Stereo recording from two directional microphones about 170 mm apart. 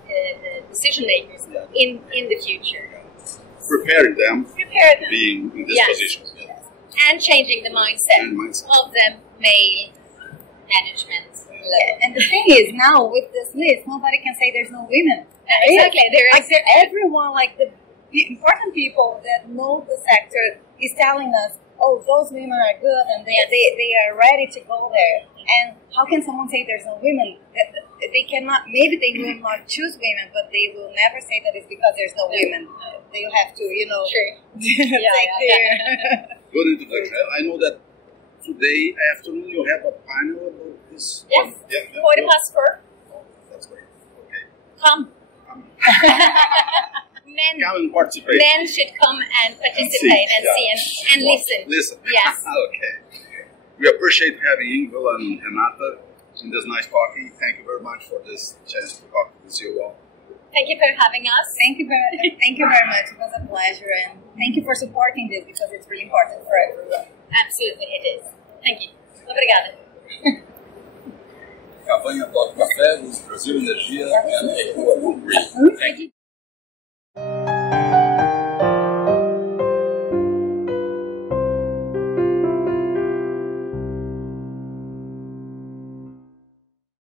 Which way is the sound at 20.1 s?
50° right (ahead or behind).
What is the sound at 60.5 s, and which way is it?
A woman's voice, 50° right (ahead or behind).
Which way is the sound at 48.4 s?
50° right (ahead or behind).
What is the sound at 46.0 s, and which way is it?
A woman's voice, 50° right (ahead or behind).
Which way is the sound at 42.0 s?
50° right (ahead or behind).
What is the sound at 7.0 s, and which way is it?
A woman's voice, 50° right (ahead or behind).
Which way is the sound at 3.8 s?
5° right (ahead or behind).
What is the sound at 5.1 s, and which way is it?
A man's voice, 5° right (ahead or behind).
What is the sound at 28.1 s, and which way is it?
A woman's voice, 50° right (ahead or behind).